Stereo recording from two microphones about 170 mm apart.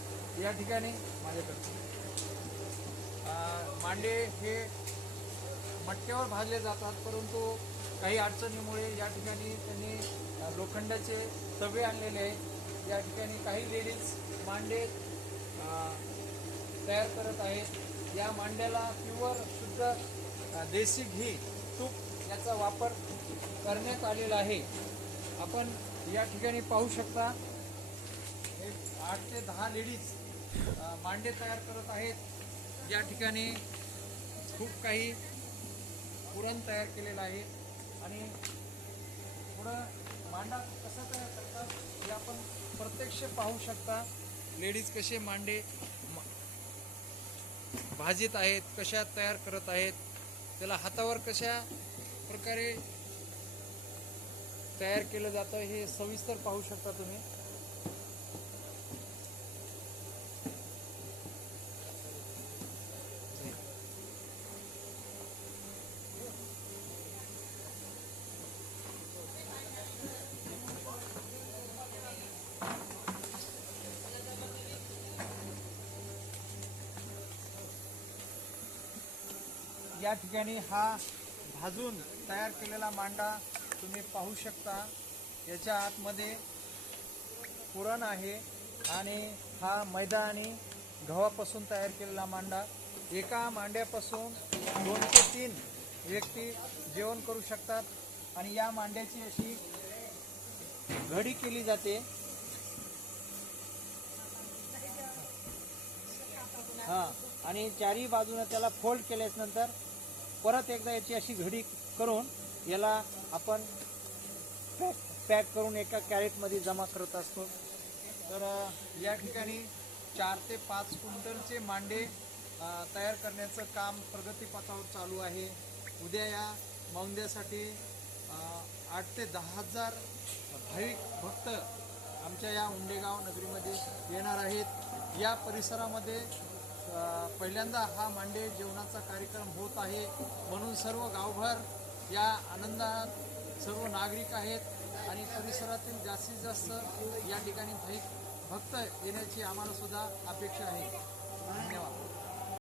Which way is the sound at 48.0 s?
35° left (ahead or behind).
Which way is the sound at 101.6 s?
35° right (ahead or behind).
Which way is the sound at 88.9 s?
15° right (ahead or behind).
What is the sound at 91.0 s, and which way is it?
Speech, 5° right (ahead or behind).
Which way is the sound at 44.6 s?
60° left (ahead or behind).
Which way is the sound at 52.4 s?
70° left (ahead or behind).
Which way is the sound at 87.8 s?
Centre (ahead or behind).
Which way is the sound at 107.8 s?
35° right (ahead or behind).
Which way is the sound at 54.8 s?
60° left (ahead or behind).